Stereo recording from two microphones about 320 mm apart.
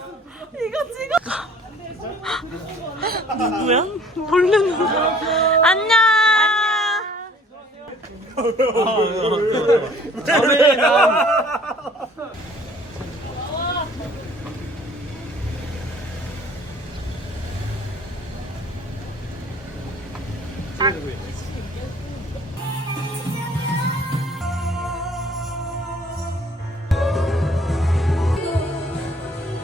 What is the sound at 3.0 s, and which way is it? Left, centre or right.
Speech, right.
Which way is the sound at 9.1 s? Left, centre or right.
Centre.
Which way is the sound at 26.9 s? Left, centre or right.
Centre.